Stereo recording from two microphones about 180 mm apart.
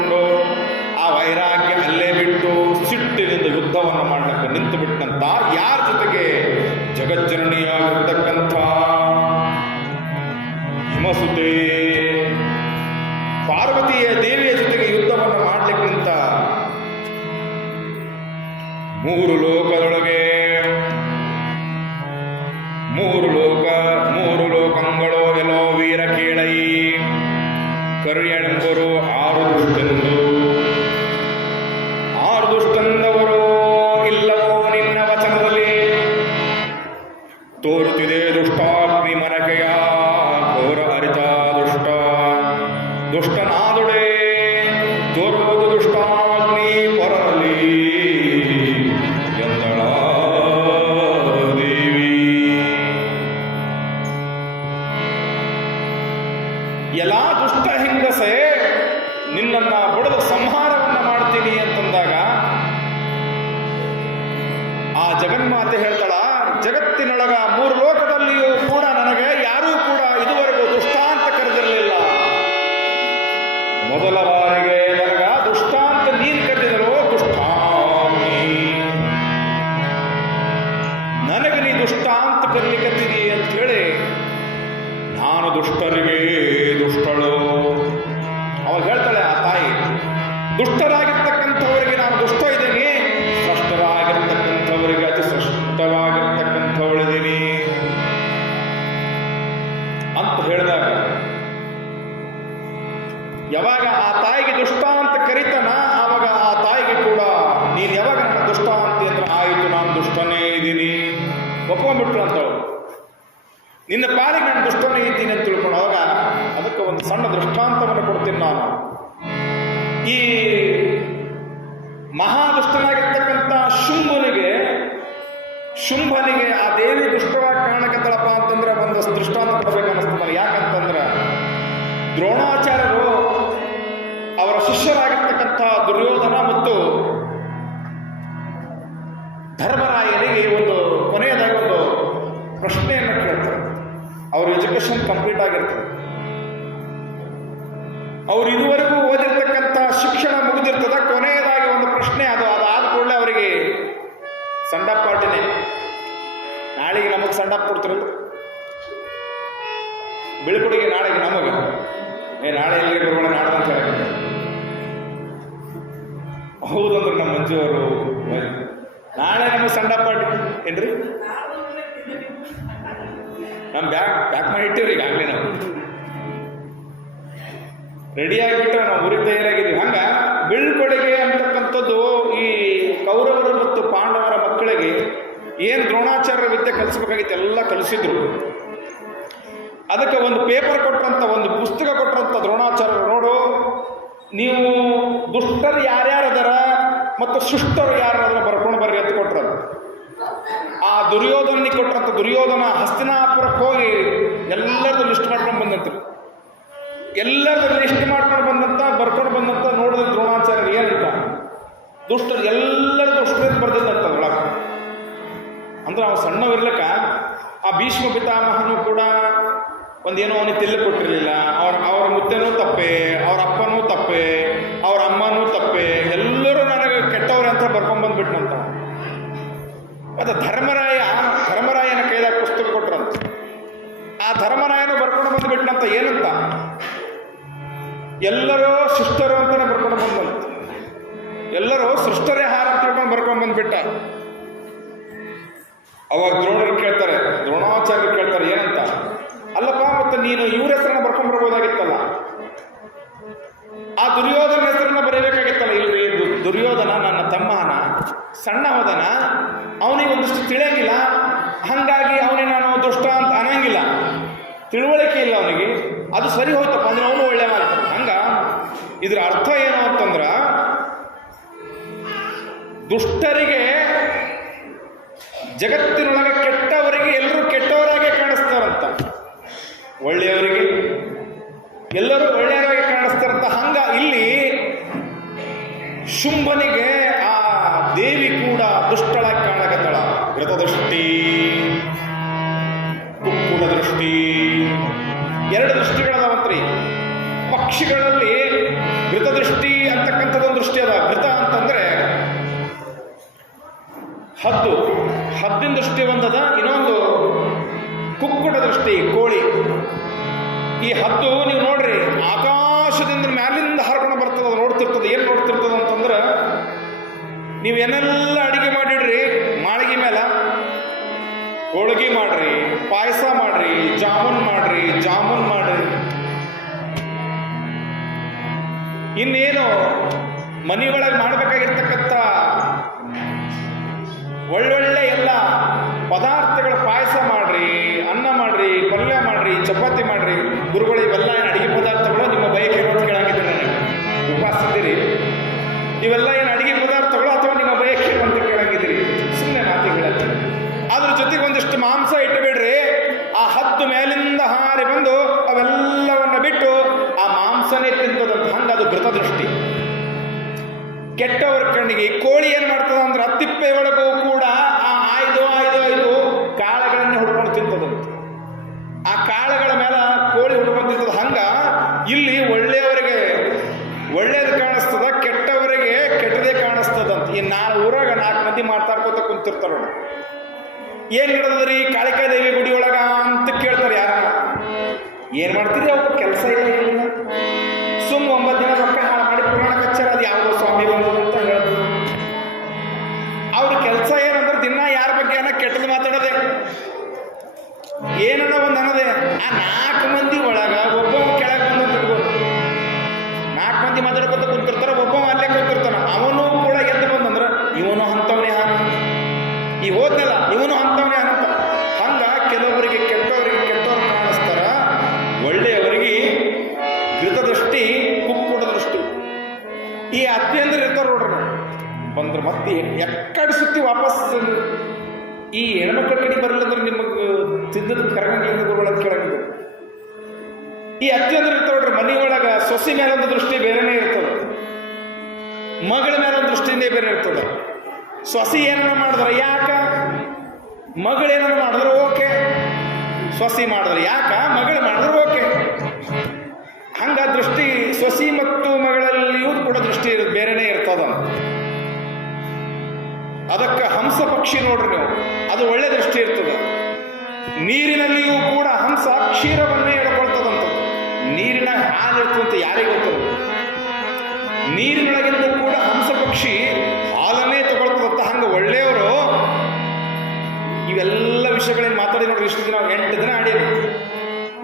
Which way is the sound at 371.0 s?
45° right (ahead or behind).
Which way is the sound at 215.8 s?
40° right (ahead or behind).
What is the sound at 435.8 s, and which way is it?
A man's voice, 40° right (ahead or behind).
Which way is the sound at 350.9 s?
45° right (ahead or behind).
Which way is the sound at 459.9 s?
40° right (ahead or behind).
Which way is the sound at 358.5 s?
40° right (ahead or behind).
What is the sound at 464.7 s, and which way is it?
Speech, 45° right (ahead or behind).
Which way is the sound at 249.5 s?
45° right (ahead or behind).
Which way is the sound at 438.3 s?
40° right (ahead or behind).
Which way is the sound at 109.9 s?
40° right (ahead or behind).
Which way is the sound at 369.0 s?
45° right (ahead or behind).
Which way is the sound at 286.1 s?
45° right (ahead or behind).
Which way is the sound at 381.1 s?
45° right (ahead or behind).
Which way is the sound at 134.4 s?
45° right (ahead or behind).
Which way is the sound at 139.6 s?
45° right (ahead or behind).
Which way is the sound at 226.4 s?
45° right (ahead or behind).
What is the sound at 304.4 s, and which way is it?
Music, 45° right (ahead or behind).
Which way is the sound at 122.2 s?
45° right (ahead or behind).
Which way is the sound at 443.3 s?
40° right (ahead or behind).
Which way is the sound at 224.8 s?
45° right (ahead or behind).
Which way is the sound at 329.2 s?
40° right (ahead or behind).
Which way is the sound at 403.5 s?
45° right (ahead or behind).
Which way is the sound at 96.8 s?
40° right (ahead or behind).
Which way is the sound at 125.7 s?
40° right (ahead or behind).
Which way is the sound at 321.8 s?
40° right (ahead or behind).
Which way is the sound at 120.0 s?
45° right (ahead or behind).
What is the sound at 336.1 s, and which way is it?
Music, 40° right (ahead or behind).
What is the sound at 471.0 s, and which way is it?
A man's voice, 45° right (ahead or behind).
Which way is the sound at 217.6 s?
45° right (ahead or behind).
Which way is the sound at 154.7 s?
45° right (ahead or behind).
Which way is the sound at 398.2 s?
45° right (ahead or behind).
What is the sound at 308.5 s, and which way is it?
A man's voice, 45° right (ahead or behind).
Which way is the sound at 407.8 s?
45° right (ahead or behind).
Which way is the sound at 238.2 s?
45° right (ahead or behind).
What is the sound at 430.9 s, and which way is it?
A man's voice, 45° right (ahead or behind).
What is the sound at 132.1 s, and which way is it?
Music, 40° right (ahead or behind).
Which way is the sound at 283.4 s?
45° right (ahead or behind).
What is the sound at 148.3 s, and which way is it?
A man's voice, 45° right (ahead or behind).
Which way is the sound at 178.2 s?
45° right (ahead or behind).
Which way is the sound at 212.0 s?
45° right (ahead or behind).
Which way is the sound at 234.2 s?
45° right (ahead or behind).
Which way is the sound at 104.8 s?
45° right (ahead or behind).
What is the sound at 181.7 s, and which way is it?
Mantra, 50° right (ahead or behind).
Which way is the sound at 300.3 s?
40° right (ahead or behind).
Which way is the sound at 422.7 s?
40° right (ahead or behind).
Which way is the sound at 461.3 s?
40° right (ahead or behind).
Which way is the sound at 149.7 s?
45° right (ahead or behind).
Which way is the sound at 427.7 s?
40° right (ahead or behind).